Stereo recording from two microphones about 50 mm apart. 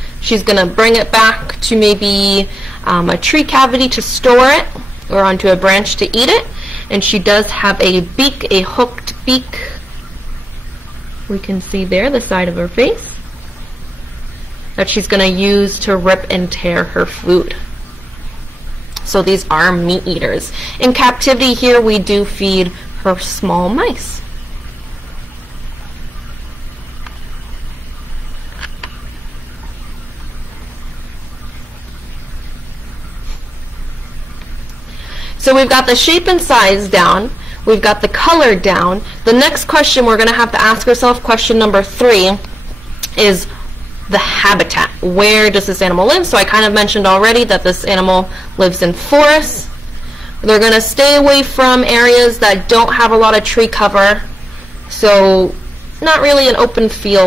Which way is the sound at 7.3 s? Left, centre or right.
Right.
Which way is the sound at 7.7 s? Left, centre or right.
Centre.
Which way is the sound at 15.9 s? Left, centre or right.
Centre.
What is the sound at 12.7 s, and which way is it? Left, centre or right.
Speech, right.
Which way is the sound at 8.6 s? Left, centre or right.
Centre.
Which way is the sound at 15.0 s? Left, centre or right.
Centre.